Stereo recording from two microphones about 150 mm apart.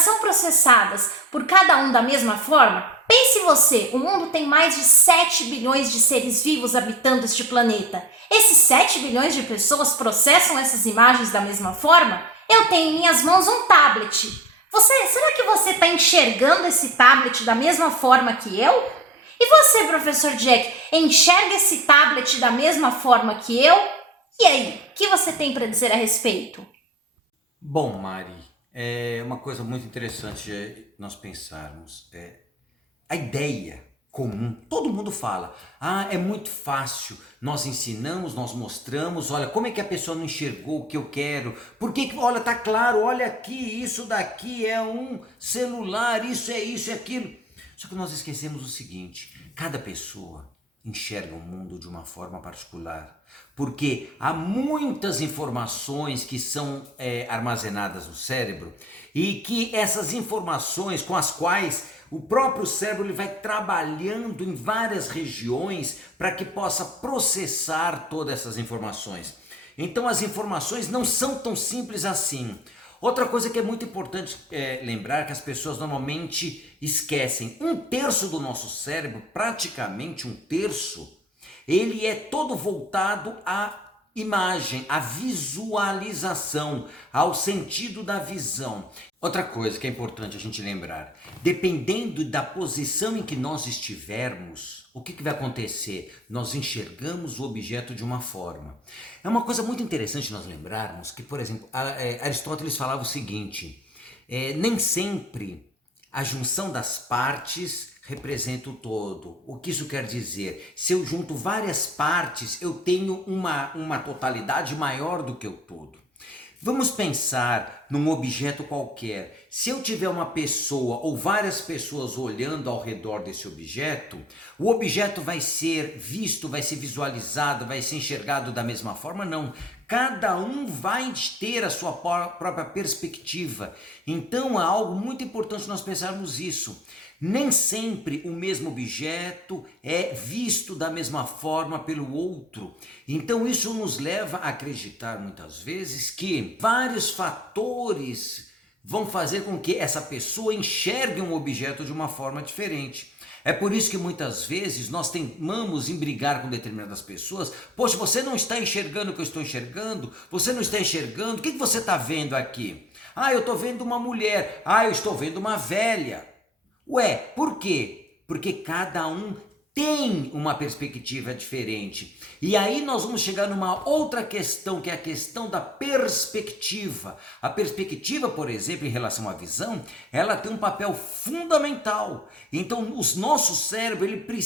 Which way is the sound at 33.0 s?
5° left (ahead or behind).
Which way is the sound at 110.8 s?
5° left (ahead or behind).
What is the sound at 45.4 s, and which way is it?
Speech, centre (ahead or behind).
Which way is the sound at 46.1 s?
Centre (ahead or behind).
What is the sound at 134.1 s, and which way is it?
Speech, 10° left (ahead or behind).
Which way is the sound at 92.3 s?
10° left (ahead or behind).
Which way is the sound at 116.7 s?
10° left (ahead or behind).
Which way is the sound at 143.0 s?
10° left (ahead or behind).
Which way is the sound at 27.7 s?
10° left (ahead or behind).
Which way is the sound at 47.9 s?
5° left (ahead or behind).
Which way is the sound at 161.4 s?
10° left (ahead or behind).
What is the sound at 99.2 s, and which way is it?
Speech, 5° left (ahead or behind).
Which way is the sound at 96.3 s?
5° left (ahead or behind).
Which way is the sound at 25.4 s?
40° left (ahead or behind).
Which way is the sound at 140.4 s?
5° left (ahead or behind).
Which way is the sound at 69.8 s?
5° left (ahead or behind).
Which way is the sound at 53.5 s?
5° left (ahead or behind).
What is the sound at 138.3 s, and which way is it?
Speech, 5° left (ahead or behind).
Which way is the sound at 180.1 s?
5° left (ahead or behind).